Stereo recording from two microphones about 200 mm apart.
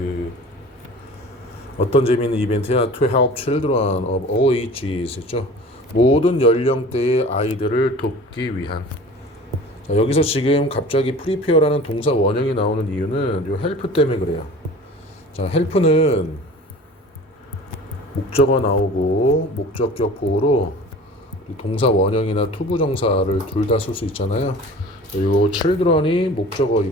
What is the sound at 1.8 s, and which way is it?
A man's voice, 30° left (ahead or behind).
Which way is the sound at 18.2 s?
30° left (ahead or behind).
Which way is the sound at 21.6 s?
30° left (ahead or behind).